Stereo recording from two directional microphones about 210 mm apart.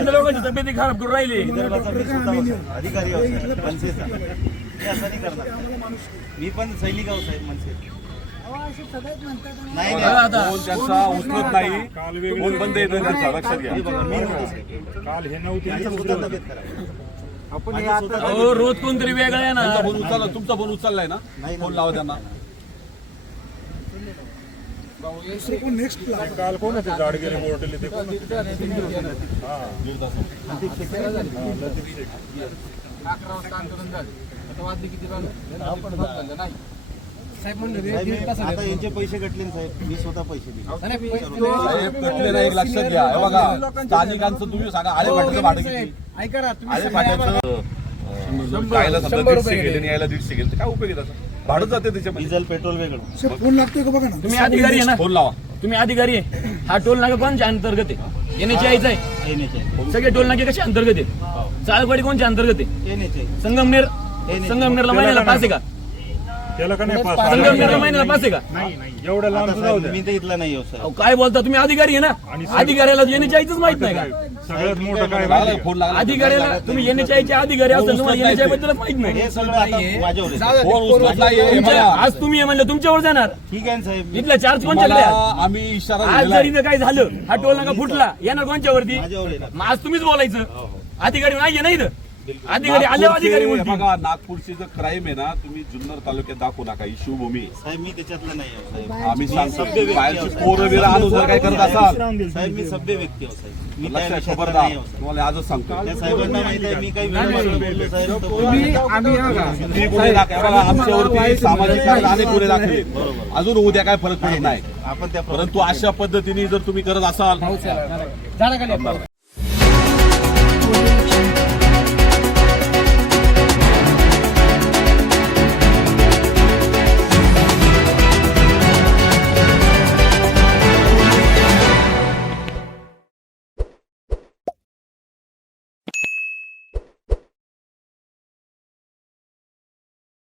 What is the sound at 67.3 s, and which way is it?
Speech, centre (ahead or behind).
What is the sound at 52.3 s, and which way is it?
Speech, 45° right (ahead or behind).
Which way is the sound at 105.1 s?
15° left (ahead or behind).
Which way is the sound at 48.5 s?
5° right (ahead or behind).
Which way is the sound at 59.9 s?
5° left (ahead or behind).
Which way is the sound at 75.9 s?
15° left (ahead or behind).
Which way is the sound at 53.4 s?
50° left (ahead or behind).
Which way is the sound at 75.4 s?
25° left (ahead or behind).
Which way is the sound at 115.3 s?
20° left (ahead or behind).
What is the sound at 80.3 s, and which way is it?
Speech, 45° left (ahead or behind).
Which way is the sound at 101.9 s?
35° right (ahead or behind).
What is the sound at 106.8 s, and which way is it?
A man's voice, 25° right (ahead or behind).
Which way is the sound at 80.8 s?
25° left (ahead or behind).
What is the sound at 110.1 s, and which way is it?
A man's voice, 10° left (ahead or behind).